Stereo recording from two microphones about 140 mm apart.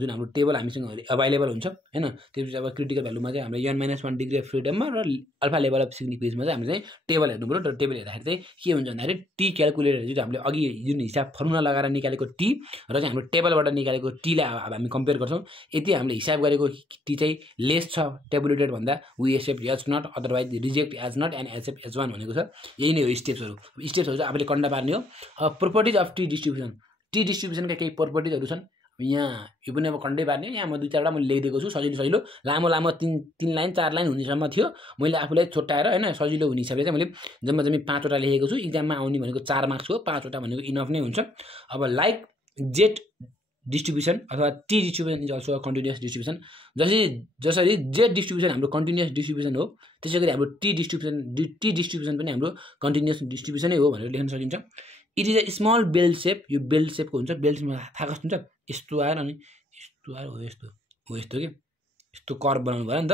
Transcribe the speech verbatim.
जुन हाम्रो टेबल हामीसँग अभाइलेबल हुन्छ हैन त्यसपछि अब क्रिटिकल भ्यालुमा चाहिँ हाम्रो n minus one degree of फ्रिडममा raw alpha level of सिग्निफिकेन्समा चाहिँ हामीले चाहिँ टेबल हेर्नु पर्यो र टेबल हेर्दाखेरि चाहिँ के हुन्छ भन्दाखेरि टी क्याल्कुलेटर जुन हामीले अघि जुन हिसाब फर्मुला लगाएर निकालेको टी र चाहिँ हाम्रो टेबलबाट निकालेको टीलाई अब हामी कम्पेयर गर्छौं यदि हामीले हिसाब गरेको टी चाहिँ लेस छ टेबुलेटेड भन्दा we accept H nut otherwise reject H nut end accept H one भनेको छ यही नै हो स्टेप्सहरु स्टेप्सहरु चाहिँ आफूले कन्डा पार्ने हो properties of T distribution T डिस्ट्रिब्युसनका केही प्रोपर्टिजहरु छन् यहाँ यो पनि अब कन्डै पार्ने यहाँ म दुई चारवटा मैले लेखिदिएको छु सजिलो सजिलो लामो लामो तीन तीन लाइन चार लाइन हुनेसम्म थियो मैले आफूलाई छोटाएर हैन सजिलो हुने हिसाबले चाहिँ मैले जम्मा जम्मी पाँचवटा लेखेको छु एक्जाममा आउने भनेको चार मार्क्स हो पाँचवटा भनेको इनफ नै हुन्छ अब लाइक जेट डिस्ट्रिब्युसन अथवा T distribution is also a continuous distribution जसरी जसरी जेट डिस्ट्रिब्युसन हाम्रो कन्टिन्युअस डिस्ट्रिब्युसन हो त्यसैगरी हाम्रो टी डिस्ट्रिब्युसन टी डिस्ट्रिब्युसन पनि हाम्रो कन्टिन्युअस डिस्ट्रिब्युसनै हो भनेर लेख्न सकिन्छ it is a small bell shape yo bell शेपको हुन्छ बेल शेपमा थाहा कस्तो हुन्छ यस्तो आएर अनि यस्तो आएर हो यस्तो हो यस्तो के यस्तो कर्भ बनाउनु भयो नि त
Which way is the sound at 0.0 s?
35° right (ahead or behind).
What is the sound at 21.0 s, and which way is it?
Speech, 40° right (ahead or behind).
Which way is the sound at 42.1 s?
50° right (ahead or behind).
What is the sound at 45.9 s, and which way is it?
Speech, 30° right (ahead or behind).